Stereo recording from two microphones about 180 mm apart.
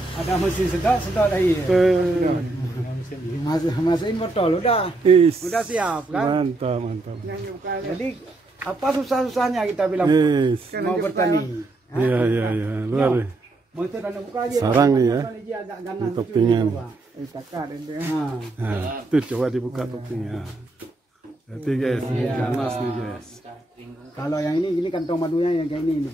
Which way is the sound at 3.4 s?
25° left (ahead or behind).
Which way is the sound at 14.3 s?
20° right (ahead or behind).